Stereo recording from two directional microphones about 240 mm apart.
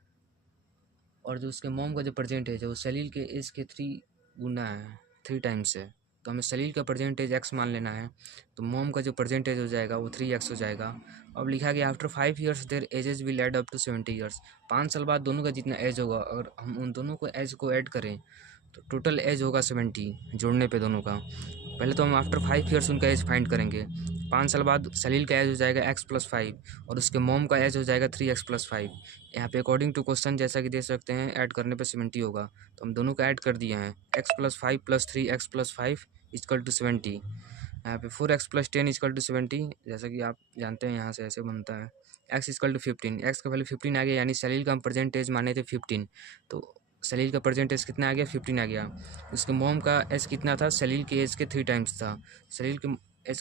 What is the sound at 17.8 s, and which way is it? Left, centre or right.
Speech, right.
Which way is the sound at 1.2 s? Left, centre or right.
Right.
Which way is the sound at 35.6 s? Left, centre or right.
Right.